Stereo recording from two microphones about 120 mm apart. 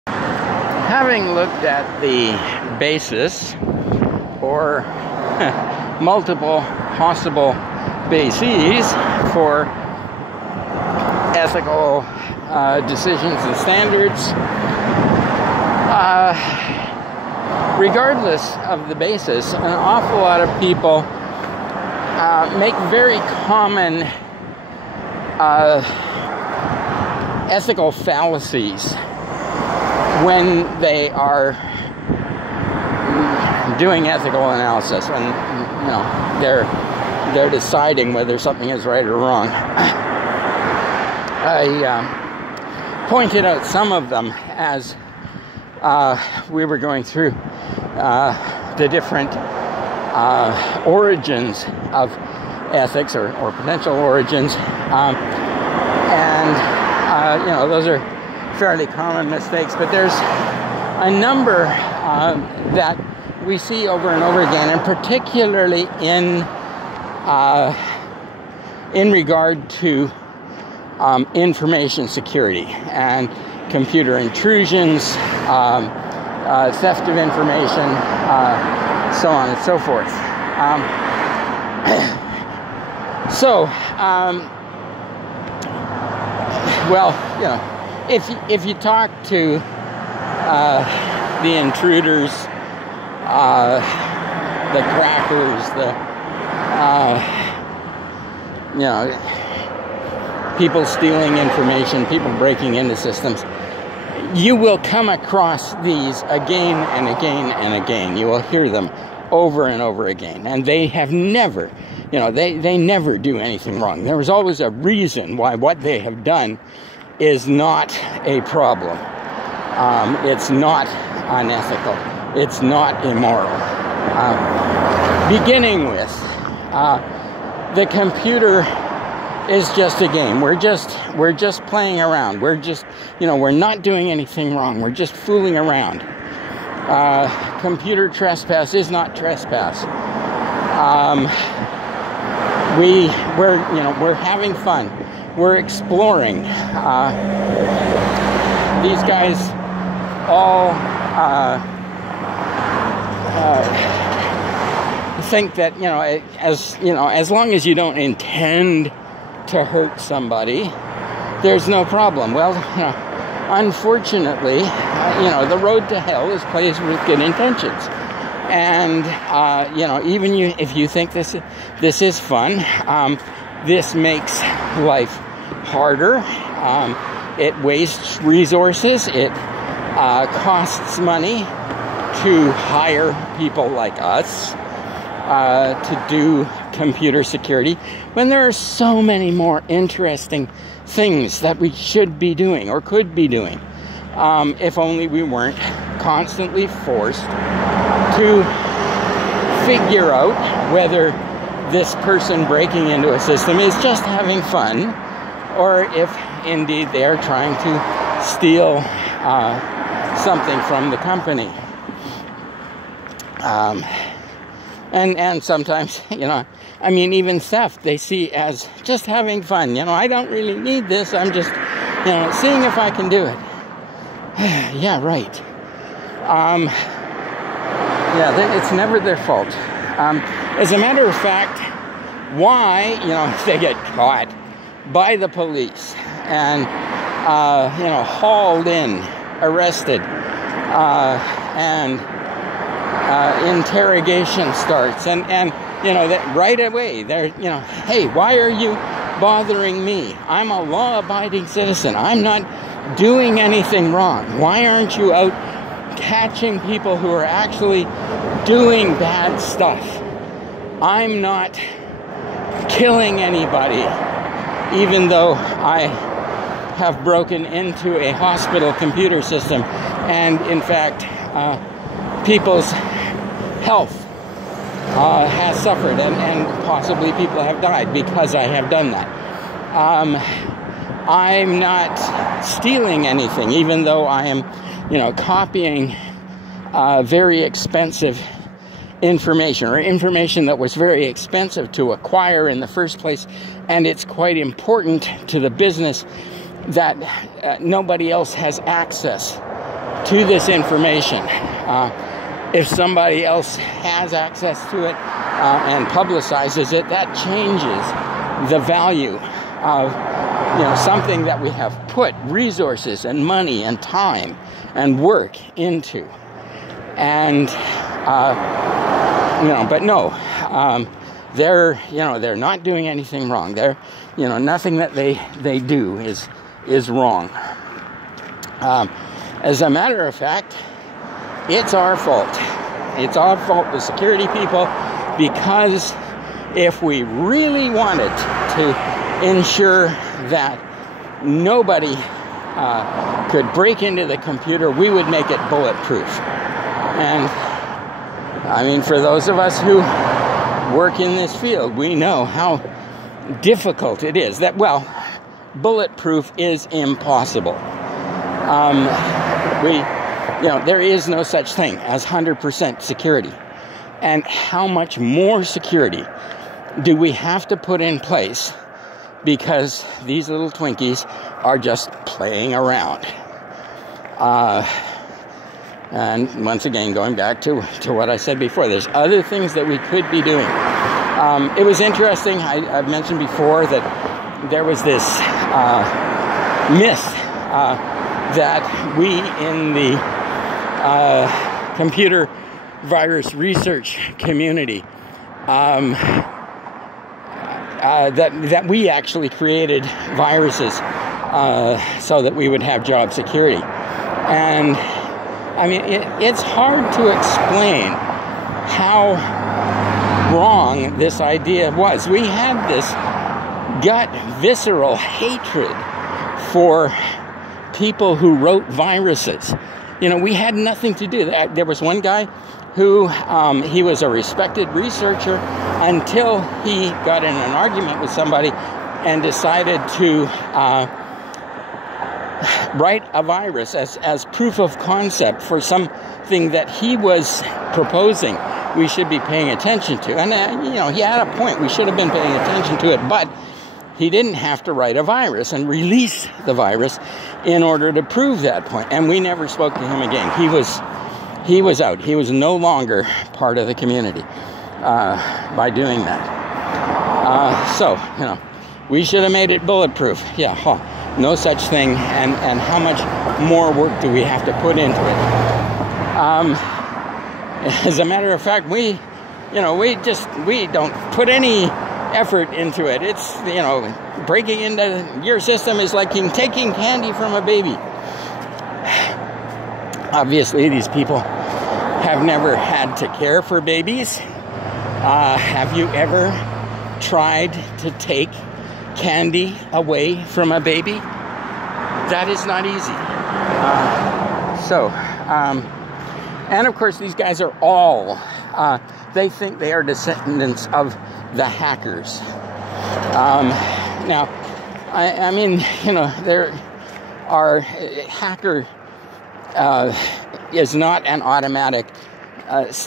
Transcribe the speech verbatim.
Having looked at the basis, or multiple possible bases for ethical uh, decisions and standards, uh, regardless of the basis, an awful lot of people uh, make very common uh, ethical fallacies when they are doing ethical analysis, when you know they're they're deciding whether something is right or wrong. I uh, pointed out some of them as uh, we were going through uh, the different uh, origins of ethics, or, or potential origins, um, and uh, you know those are fairly common mistakes, but there's a number uh, that we see over and over again, and particularly in uh, in regard to um, information security and computer intrusions, um, uh, theft of information, uh, so on and so forth. Um, so, um, well, you know, if if you talk to uh, the intruders, uh, the crackers, the uh, you know, people stealing information, people breaking into systems, you will come across these again and again and again. You will hear them over and over again, and they have never, you know, they they never do anything wrong. There is always a reason why what they have done is not a problem. Um, it's not unethical. It's not immoral. Uh, beginning with, uh, the computer is just a game. We're just we're just playing around. We're just, you know, we're not doing anything wrong. We're just fooling around. Uh, computer trespass is not trespass. Um, we we're you know we're having fun. We're exploring. Uh, these guys all uh, uh, think that, you know, as you know, as long as you don't intend to hurt somebody, there's no problem. Well, you know, unfortunately, uh, you know, the road to hell is paved with good intentions. And uh, you know, even you, if you think this this is fun, um, this makes life harder. Um, it wastes resources. It uh, costs money to hire people like us uh, to do computer security, when there are so many more interesting things that we should be doing or could be doing, um, if only we weren't constantly forced to figure out whether this person breaking into a system is just having fun, or if indeed they are trying to steal uh, something from the company. Um, and and sometimes, you know, I mean, even theft they see as just having fun. You know, I don't really need this. I'm just, you know, seeing if I can do it. Yeah, right. Um, yeah, it's never their fault. Um, as a matter of fact, why, you know, they get caught by the police and, uh, you know, hauled in, arrested, uh, and uh, interrogation starts, and, and you know, that right away, they're, you know, hey, why are you bothering me? I'm a law-abiding citizen. I'm not doing anything wrong. Why aren't you out catching people who are actually doing bad stuff? I'm not killing anybody, even though I have broken into a hospital computer system and, in fact, uh, people's health uh, has suffered, and, and possibly people have died because I have done that. Um, I'm not stealing anything, even though I am, you know, copying uh, very expensive information, or information that was very expensive to acquire in the first place, and it's quite important to the business that uh, nobody else has access to this information. Uh, if somebody else has access to it uh, and publicizes it, that changes the value of, you know, something that we have put resources and money and time and work into. And uh, you know, but no, um, they're, you know, they're not doing anything wrong. They're, you know, nothing that they they do is is wrong. Um, as a matter of fact, it's our fault. It's our fault, the security people, because if we really wanted to ensure that nobody uh, could break into the computer, we would make it bulletproof. And I mean, for those of us who work in this field, we know how difficult it is. That, well, bulletproof is impossible. Um, we, you know, there is no such thing as one hundred percent security. And how much more security do we have to put in place because these little Twinkies are just playing around? Uh, and once again, going back to, to what I said before, there's other things that we could be doing. Um, it was interesting, I, I've mentioned before that there was this uh, myth uh, that we in the uh, computer virus research community, um, uh, that, that we actually created viruses uh, so that we would have job security. And I mean, it, it's hard to explain how wrong this idea was. We had this gut, visceral hatred for people who wrote viruses. You know, we had nothing to do. There was one guy who, um, he was a respected researcher until he got in an argument with somebody and decided to uh, write a virus as, as proof of concept for something that he was proposing we should be paying attention to. And, uh, you know, he had a point. We should have been paying attention to it, but he didn't have to write a virus and release the virus in order to prove that point. And we never spoke to him again. He was, he was out. He was no longer part of the community uh, by doing that. Uh, so, you know, we should have made it bulletproof. Yeah, huh, no such thing. And, and how much more work do we have to put into it? Um, as a matter of fact, we, you know, we just, we don't put any effort into it. It's, you know, breaking into your system is like taking candy from a baby. Obviously, these people have never had to care for babies. Uh, have you ever tried to take candy away from a baby? That is not easy. Uh, so, um, and of course, these guys are all, uh, they think they are descendants of the hackers. Um, now, I, I mean, you know, there are, hacker uh, is not an automatic uh,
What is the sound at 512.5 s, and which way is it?
Speech, 55° left (ahead or behind).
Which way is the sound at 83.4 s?
50° left (ahead or behind).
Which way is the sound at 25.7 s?
45° left (ahead or behind).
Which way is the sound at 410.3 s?
70° left (ahead or behind).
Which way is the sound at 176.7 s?
70° left (ahead or behind).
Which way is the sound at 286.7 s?
60° left (ahead or behind).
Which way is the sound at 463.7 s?
75° left (ahead or behind).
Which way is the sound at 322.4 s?
65° left (ahead or behind).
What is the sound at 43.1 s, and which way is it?
Speech, 50° left (ahead or behind).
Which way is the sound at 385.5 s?
45° left (ahead or behind).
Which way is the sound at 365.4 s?
50° left (ahead or behind).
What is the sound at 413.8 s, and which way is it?
Speech, 65° left (ahead or behind).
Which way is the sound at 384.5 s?
75° left (ahead or behind).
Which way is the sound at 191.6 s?
50° left (ahead or behind).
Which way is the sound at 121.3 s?
45° left (ahead or behind).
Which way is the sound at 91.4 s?
70° left (ahead or behind).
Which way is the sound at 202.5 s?
55° left (ahead or behind).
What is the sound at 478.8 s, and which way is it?
Gasp, 70° left (ahead or behind).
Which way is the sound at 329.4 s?
55° left (ahead or behind).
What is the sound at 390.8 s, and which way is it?
Speech, 70° left (ahead or behind).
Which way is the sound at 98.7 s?
35° left (ahead or behind).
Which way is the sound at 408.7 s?
70° left (ahead or behind).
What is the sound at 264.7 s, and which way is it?
Speech, 60° left (ahead or behind).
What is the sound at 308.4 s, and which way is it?
Speech, 65° left (ahead or behind).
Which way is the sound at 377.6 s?
70° left (ahead or behind).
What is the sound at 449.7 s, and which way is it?
Speech, 5° right (ahead or behind).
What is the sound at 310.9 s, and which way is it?
Speech, 60° left (ahead or behind).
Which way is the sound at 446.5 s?
50° left (ahead or behind).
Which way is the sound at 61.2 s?
40° left (ahead or behind).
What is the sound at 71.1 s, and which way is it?
Speech, 55° left (ahead or behind).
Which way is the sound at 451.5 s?
55° left (ahead or behind).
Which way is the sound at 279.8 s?
60° left (ahead or behind).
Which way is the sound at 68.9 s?
50° left (ahead or behind).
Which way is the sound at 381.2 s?
50° left (ahead or behind).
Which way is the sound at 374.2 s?
50° left (ahead or behind).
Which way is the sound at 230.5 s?
85° left.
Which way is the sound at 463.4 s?
90° left.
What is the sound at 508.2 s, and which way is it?
Speech, 35° left (ahead or behind).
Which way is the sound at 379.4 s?
60° left (ahead or behind).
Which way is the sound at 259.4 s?
75° left (ahead or behind).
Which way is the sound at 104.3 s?
75° left (ahead or behind).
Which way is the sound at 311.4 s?
40° left (ahead or behind).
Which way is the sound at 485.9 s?
90° left.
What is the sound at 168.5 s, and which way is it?
Speech, 70° left (ahead or behind).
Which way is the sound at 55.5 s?
15° right (ahead or behind).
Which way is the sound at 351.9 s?
65° left (ahead or behind).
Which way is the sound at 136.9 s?
55° left (ahead or behind).